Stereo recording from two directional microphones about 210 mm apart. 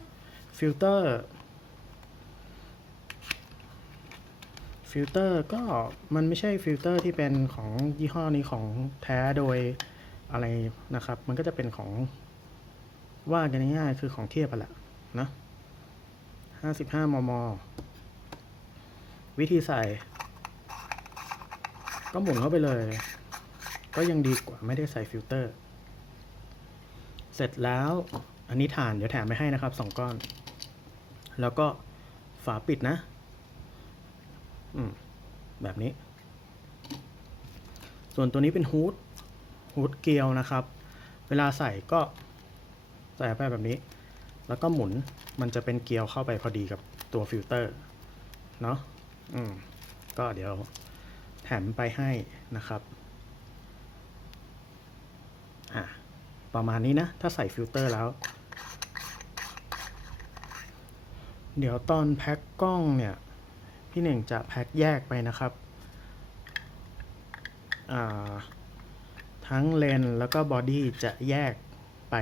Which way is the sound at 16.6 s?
5° left (ahead or behind).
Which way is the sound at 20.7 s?
5° left (ahead or behind).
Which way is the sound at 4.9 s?
5° left (ahead or behind).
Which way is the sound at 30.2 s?
20° left (ahead or behind).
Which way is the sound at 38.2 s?
Centre (ahead or behind).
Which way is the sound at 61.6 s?
5° left (ahead or behind).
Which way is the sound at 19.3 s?
10° left (ahead or behind).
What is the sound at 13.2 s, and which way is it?
Speech, 5° left (ahead or behind).